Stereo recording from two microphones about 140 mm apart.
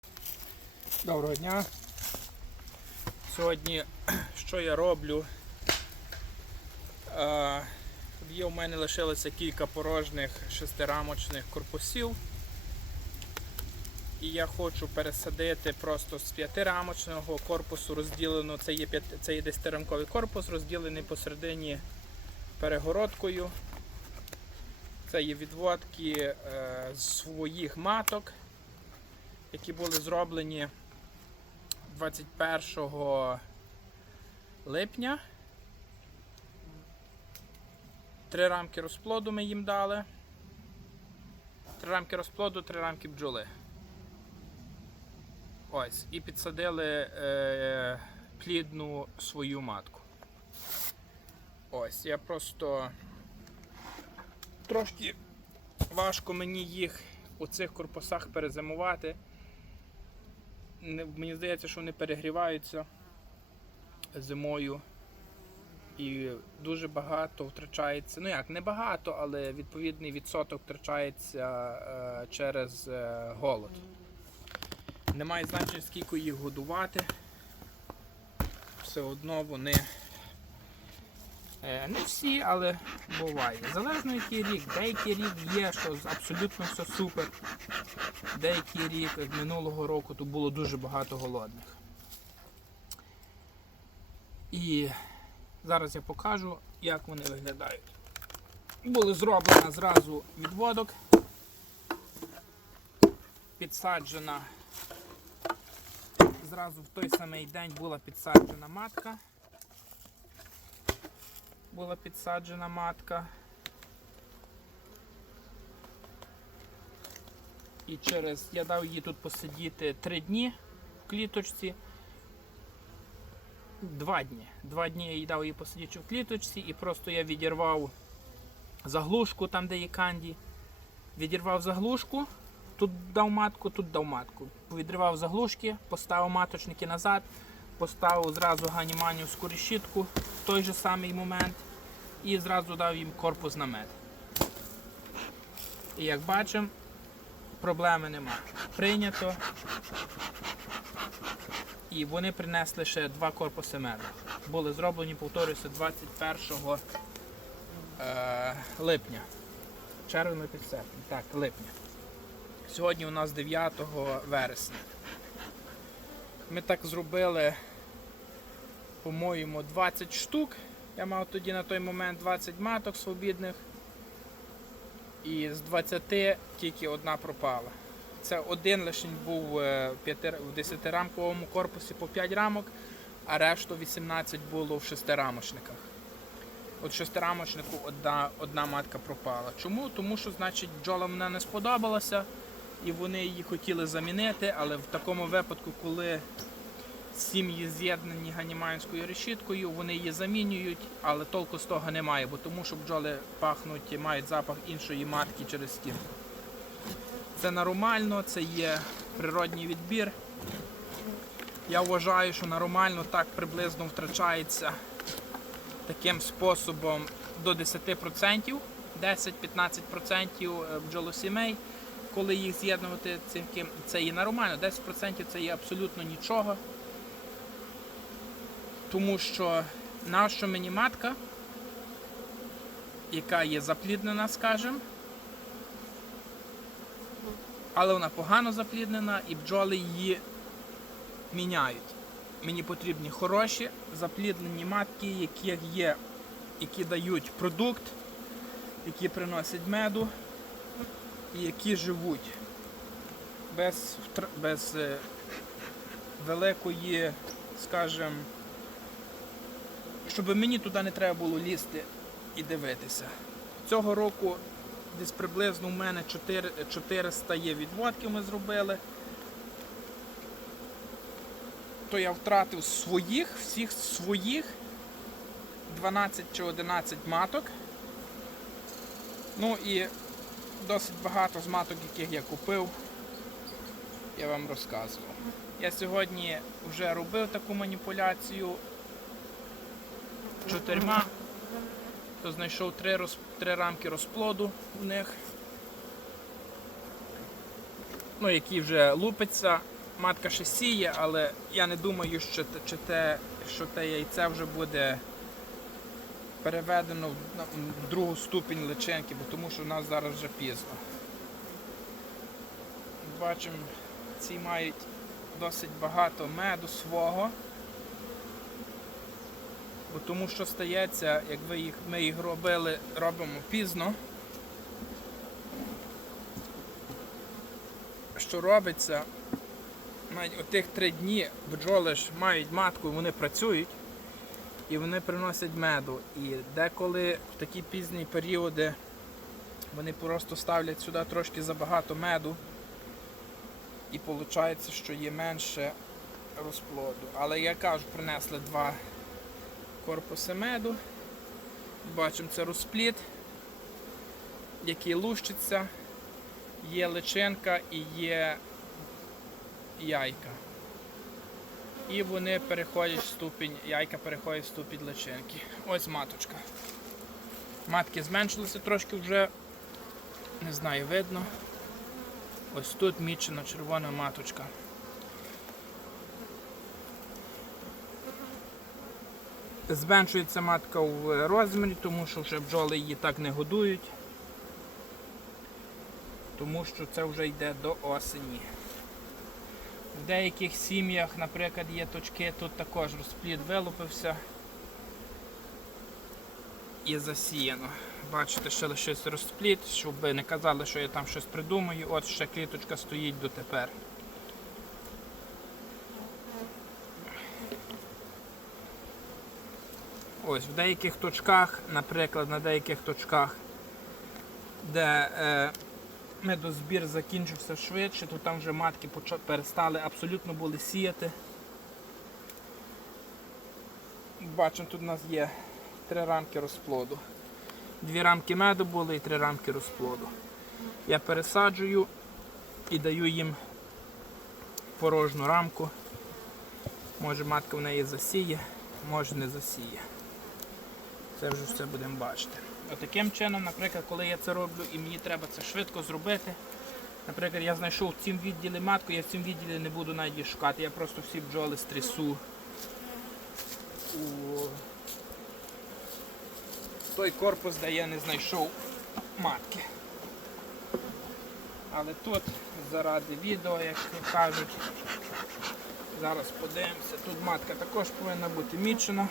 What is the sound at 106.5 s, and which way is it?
Speech, 20° left (ahead or behind).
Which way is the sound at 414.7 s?
5° left (ahead or behind).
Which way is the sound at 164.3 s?
5° left (ahead or behind).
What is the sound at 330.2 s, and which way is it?
Speech, 10° left (ahead or behind).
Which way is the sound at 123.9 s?
15° right (ahead or behind).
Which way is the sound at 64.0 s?
10° right (ahead or behind).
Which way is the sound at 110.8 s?
15° right (ahead or behind).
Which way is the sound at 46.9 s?
5° right (ahead or behind).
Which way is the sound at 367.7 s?
Centre (ahead or behind).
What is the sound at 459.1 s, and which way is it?
Speech, 25° right (ahead or behind).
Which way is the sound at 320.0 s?
5° left (ahead or behind).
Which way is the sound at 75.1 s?
5° right (ahead or behind).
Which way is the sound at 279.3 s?
5° left (ahead or behind).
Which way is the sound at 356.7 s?
5° left (ahead or behind).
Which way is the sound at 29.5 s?
10° right (ahead or behind).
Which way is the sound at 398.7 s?
5° left (ahead or behind).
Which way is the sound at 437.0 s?
10° left (ahead or behind).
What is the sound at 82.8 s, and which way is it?
Speech, 5° right (ahead or behind).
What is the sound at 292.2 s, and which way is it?
Speech, centre (ahead or behind).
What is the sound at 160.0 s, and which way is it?
Speech, 15° right (ahead or behind).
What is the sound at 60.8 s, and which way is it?
Speech, 10° right (ahead or behind).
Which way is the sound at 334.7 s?
15° left (ahead or behind).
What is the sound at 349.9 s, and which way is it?
Speech, 5° left (ahead or behind).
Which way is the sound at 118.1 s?
35° right (ahead or behind).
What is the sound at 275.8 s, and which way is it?
Speech, centre (ahead or behind).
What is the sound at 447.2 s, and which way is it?
Speech, 10° right (ahead or behind).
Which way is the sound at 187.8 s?
10° left (ahead or behind).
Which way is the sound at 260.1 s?
Centre (ahead or behind).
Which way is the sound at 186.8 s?
5° left (ahead or behind).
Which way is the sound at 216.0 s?
10° left (ahead or behind).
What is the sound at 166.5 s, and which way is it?
Speech, 5° left (ahead or behind).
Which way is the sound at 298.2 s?
15° left (ahead or behind).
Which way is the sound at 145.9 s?
15° right (ahead or behind).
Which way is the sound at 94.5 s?
20° right (ahead or behind).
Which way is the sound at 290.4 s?
Centre (ahead or behind).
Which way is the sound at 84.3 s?
20° right (ahead or behind).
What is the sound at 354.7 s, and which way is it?
Speech, 10° left (ahead or behind).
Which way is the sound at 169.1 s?
10° left (ahead or behind).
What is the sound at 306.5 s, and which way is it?
Speech, 5° left (ahead or behind).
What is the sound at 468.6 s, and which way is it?
Speech, 10° right (ahead or behind).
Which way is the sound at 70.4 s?
10° right (ahead or behind).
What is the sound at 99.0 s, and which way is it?
Speech, 40° right (ahead or behind).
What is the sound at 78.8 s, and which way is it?
Speech, 5° right (ahead or behind).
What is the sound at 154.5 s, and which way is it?
Speech, 10° right (ahead or behind).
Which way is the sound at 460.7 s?
30° right (ahead or behind).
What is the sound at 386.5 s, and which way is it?
Speech, 15° right (ahead or behind).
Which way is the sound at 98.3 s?
25° right (ahead or behind).